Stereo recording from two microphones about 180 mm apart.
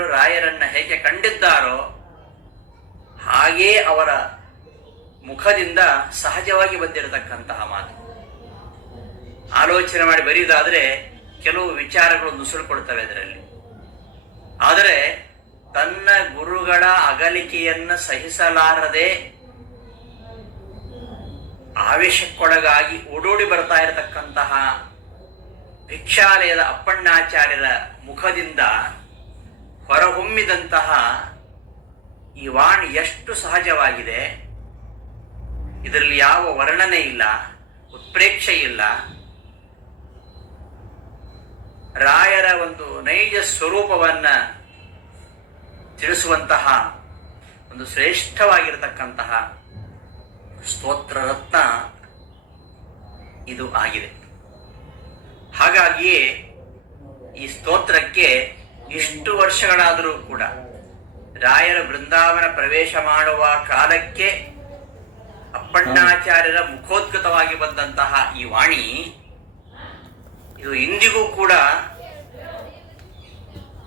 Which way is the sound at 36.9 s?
50° right (ahead or behind).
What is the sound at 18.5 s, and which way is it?
A man's voice, 50° right (ahead or behind).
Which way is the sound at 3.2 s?
50° right (ahead or behind).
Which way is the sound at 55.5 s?
50° right (ahead or behind).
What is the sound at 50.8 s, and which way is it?
A man's voice, 50° right (ahead or behind).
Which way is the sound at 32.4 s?
50° right (ahead or behind).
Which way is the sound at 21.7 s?
50° right (ahead or behind).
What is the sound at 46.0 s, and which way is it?
A man's voice, 50° right (ahead or behind).